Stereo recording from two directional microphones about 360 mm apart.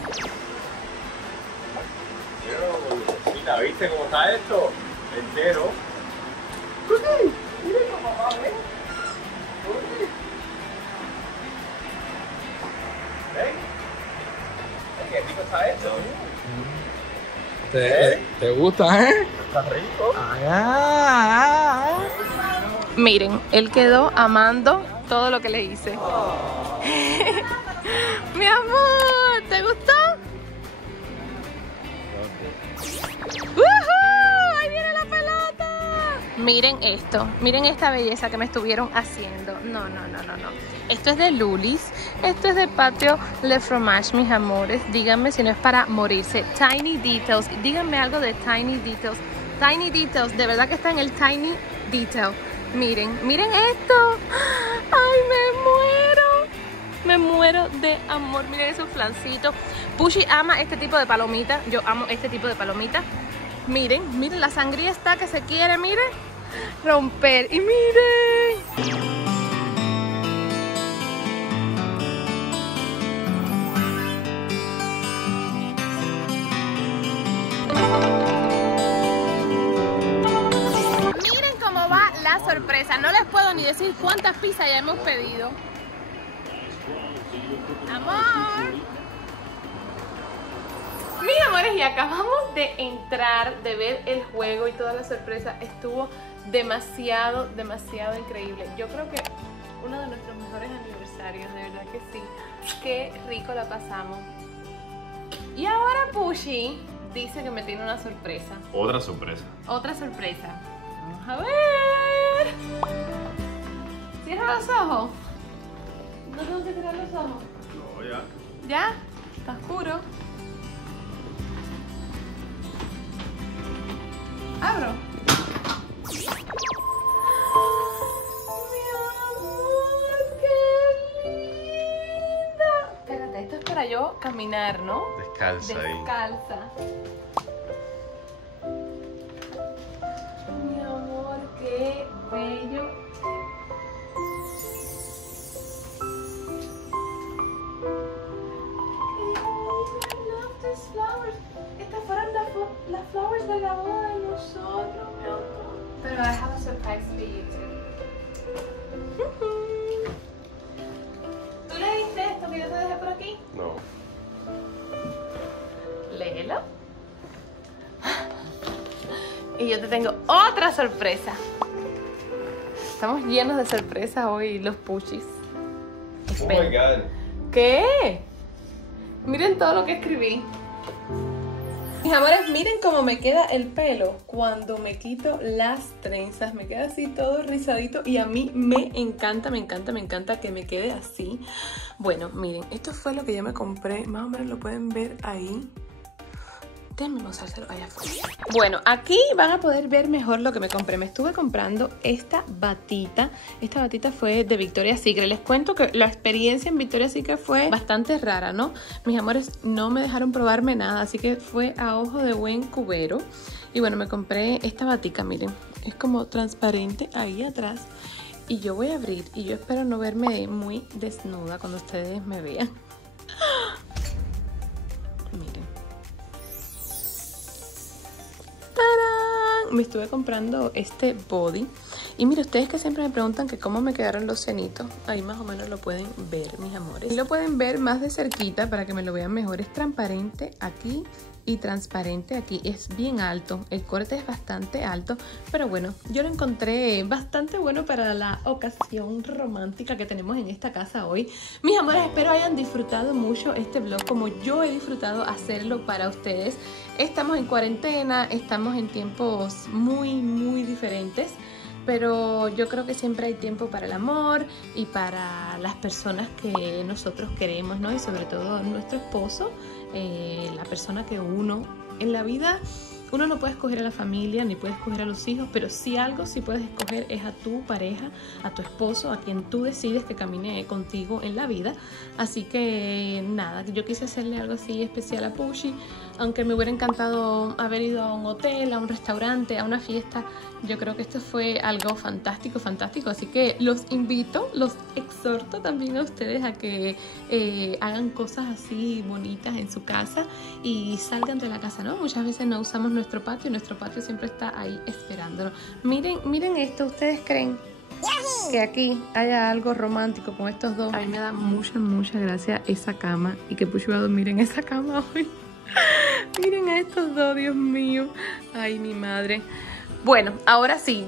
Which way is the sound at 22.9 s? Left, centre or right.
Centre.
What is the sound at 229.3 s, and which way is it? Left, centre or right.
Speech, centre.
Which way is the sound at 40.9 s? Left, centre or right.
Centre.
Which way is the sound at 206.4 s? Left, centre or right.
Centre.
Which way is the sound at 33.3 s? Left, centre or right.
Centre.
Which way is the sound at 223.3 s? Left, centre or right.
Centre.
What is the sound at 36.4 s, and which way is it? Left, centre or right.
Speech, centre.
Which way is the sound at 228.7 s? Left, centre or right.
Centre.